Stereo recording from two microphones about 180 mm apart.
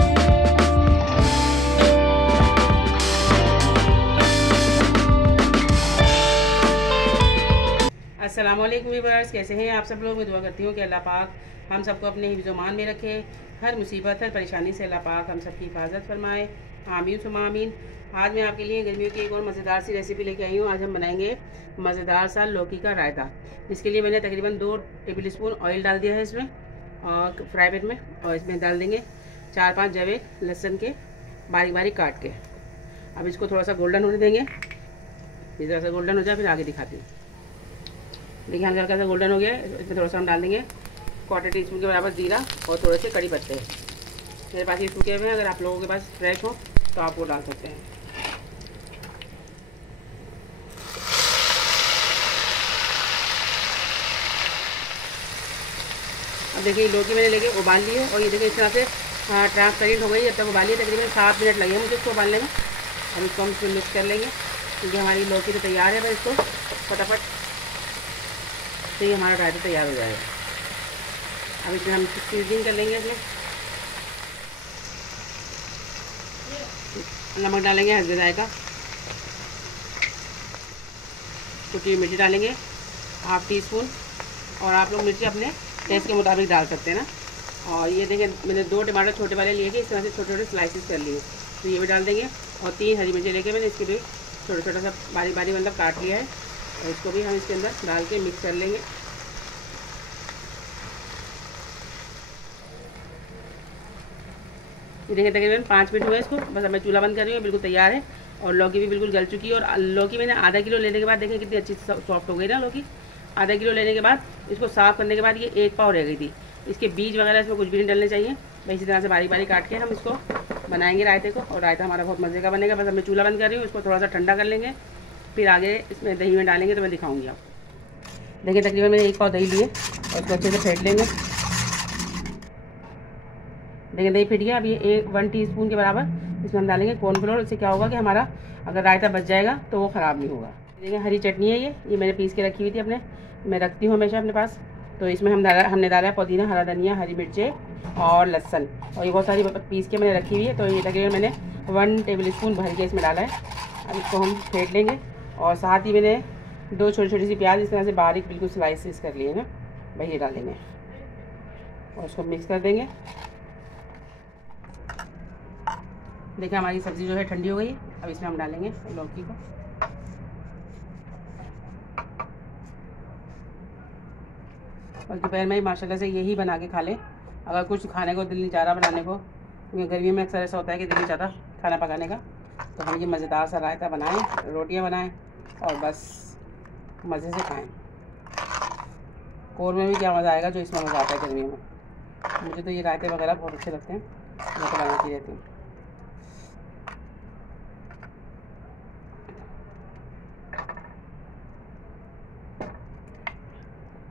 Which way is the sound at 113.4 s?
40° left (ahead or behind).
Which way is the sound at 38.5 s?
45° left (ahead or behind).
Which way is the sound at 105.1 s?
45° left (ahead or behind).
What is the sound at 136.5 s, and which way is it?
Speech, 15° left (ahead or behind).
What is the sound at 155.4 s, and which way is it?
A woman's voice, 10° left (ahead or behind).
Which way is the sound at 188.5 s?
25° right (ahead or behind).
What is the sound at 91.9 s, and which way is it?
Speech, 40° left (ahead or behind).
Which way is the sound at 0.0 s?
Centre (ahead or behind).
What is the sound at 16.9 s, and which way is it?
A woman's voice, 55° left (ahead or behind).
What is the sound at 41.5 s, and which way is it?
Speech, 30° left (ahead or behind).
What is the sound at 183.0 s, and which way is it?
Speech, 15° left (ahead or behind).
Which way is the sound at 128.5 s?
15° left (ahead or behind).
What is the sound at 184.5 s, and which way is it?
Speech, 15° left (ahead or behind).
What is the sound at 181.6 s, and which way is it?
Speech, 15° left (ahead or behind).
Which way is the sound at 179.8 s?
15° left (ahead or behind).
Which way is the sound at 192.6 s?
15° left (ahead or behind).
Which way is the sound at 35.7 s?
45° left (ahead or behind).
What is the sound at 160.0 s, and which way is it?
Speech, 15° left (ahead or behind).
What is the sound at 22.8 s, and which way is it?
Speech, 50° left (ahead or behind).